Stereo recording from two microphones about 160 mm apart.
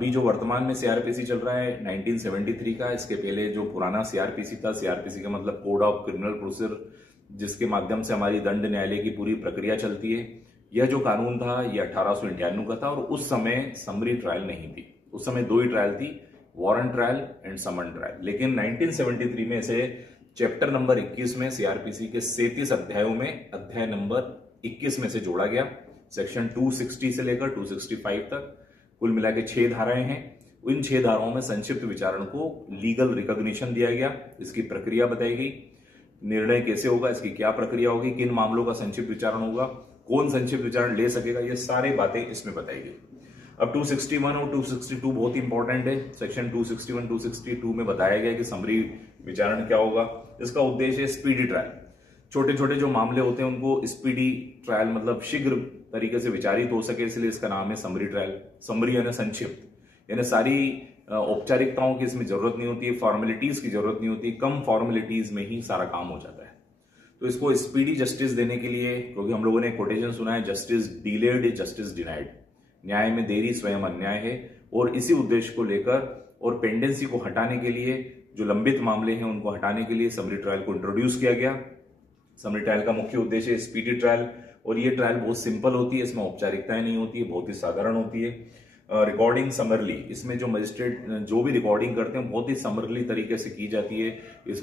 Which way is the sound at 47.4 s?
15° right (ahead or behind).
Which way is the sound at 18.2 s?
15° right (ahead or behind).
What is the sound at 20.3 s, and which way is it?
Speech, 25° right (ahead or behind).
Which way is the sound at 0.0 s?
15° right (ahead or behind).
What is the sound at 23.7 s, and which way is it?
Speech, 30° right (ahead or behind).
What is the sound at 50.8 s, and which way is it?
Speech, 20° right (ahead or behind).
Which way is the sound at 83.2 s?
10° right (ahead or behind).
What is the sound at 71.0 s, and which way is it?
Speech, 15° right (ahead or behind).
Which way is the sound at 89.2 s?
15° right (ahead or behind).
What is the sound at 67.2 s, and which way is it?
Speech, 20° right (ahead or behind).